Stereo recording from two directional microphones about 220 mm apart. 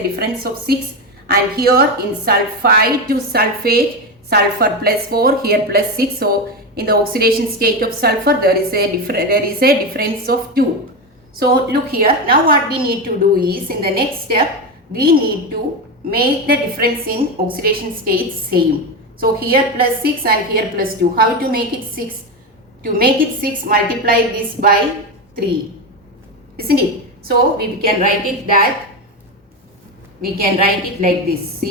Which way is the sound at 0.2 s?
45° right (ahead or behind).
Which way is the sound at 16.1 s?
45° right (ahead or behind).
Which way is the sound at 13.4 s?
40° right (ahead or behind).